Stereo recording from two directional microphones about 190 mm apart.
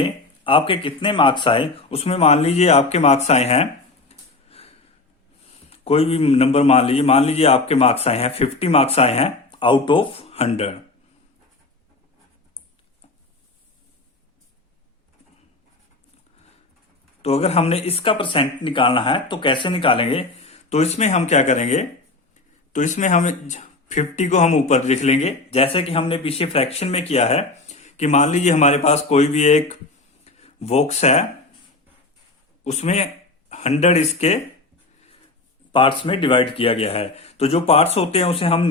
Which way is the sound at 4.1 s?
35° left (ahead or behind).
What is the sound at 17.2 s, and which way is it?
Speech, 35° left (ahead or behind).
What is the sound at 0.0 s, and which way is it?
A man's voice, 25° left (ahead or behind).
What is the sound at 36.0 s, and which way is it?
Speech, 25° left (ahead or behind).